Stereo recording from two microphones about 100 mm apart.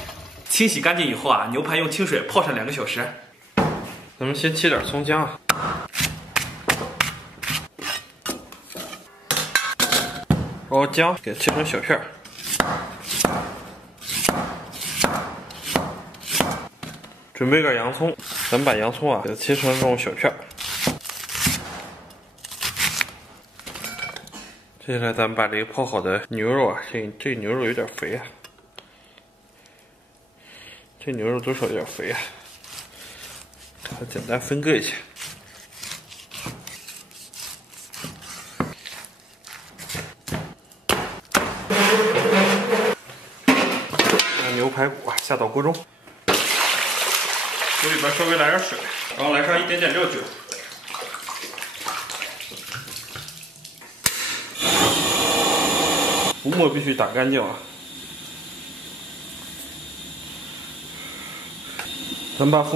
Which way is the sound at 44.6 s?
30° right (ahead or behind).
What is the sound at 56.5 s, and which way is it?
Speech, 30° right (ahead or behind).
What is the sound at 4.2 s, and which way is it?
Speech, centre (ahead or behind).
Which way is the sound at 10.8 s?
5° left (ahead or behind).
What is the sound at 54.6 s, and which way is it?
Wood, centre (ahead or behind).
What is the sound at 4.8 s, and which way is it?
Speech, 15° left (ahead or behind).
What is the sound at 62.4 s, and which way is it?
Speech, 40° right (ahead or behind).